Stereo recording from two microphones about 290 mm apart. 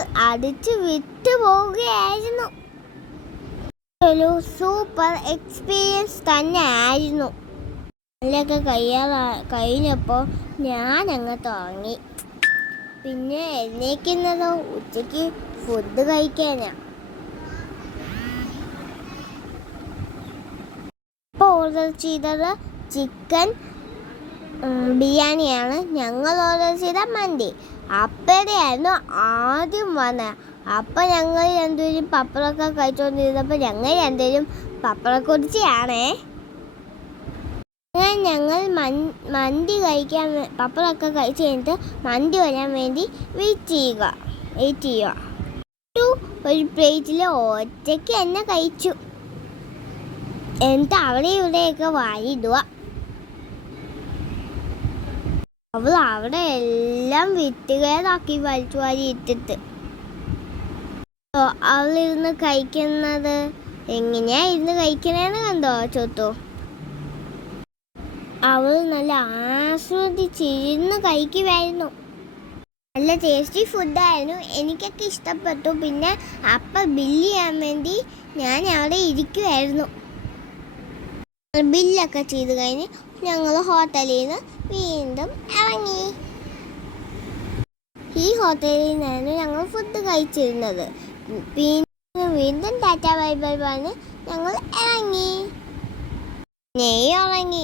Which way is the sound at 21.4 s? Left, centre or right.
Centre.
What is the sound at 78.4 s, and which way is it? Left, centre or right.
A child's voice, left.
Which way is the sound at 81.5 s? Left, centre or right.
Left.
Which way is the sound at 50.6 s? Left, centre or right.
Centre.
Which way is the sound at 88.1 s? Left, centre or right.
Centre.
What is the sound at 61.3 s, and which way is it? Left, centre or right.
A child's voice, centre.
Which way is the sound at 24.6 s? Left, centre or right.
Centre.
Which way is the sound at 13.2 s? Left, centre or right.
Centre.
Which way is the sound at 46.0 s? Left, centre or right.
Centre.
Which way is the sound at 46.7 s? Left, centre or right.
Centre.